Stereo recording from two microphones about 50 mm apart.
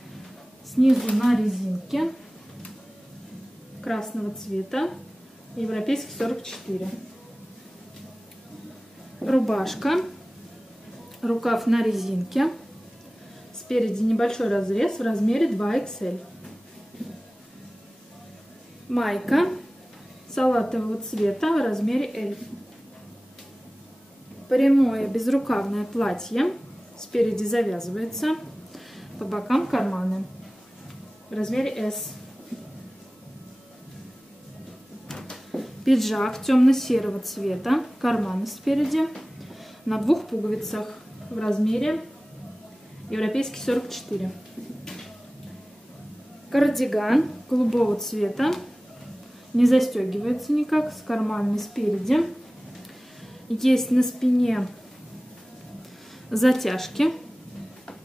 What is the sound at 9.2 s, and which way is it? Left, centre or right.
Speech, centre.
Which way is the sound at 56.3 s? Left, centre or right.
Centre.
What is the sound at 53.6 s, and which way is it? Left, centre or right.
A woman's voice, centre.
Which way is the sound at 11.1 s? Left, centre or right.
Centre.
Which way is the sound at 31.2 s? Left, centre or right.
Centre.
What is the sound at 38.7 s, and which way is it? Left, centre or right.
A woman's voice, centre.